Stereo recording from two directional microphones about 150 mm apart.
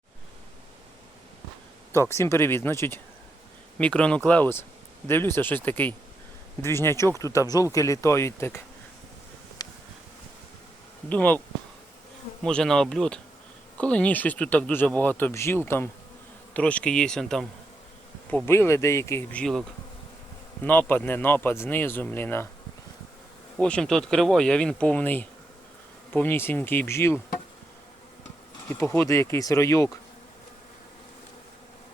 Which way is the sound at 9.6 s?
25° left (ahead or behind).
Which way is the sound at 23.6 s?
5° left (ahead or behind).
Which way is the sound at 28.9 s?
20° left (ahead or behind).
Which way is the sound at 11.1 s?
10° left (ahead or behind).